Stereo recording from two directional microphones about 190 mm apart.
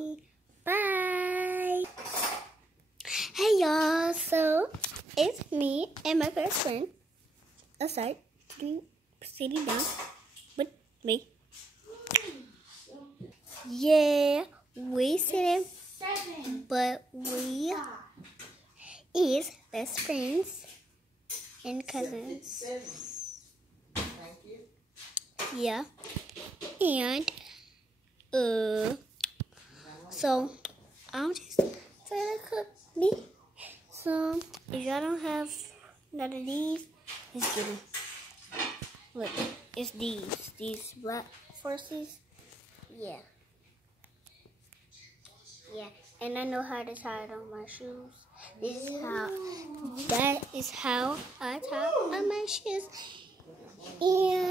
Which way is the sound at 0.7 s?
10° right (ahead or behind).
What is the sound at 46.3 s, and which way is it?
A woman's voice, 10° right (ahead or behind).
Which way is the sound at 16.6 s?
Centre (ahead or behind).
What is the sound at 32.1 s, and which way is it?
Speech, centre (ahead or behind).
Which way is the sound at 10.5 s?
25° right (ahead or behind).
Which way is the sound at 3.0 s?
Centre (ahead or behind).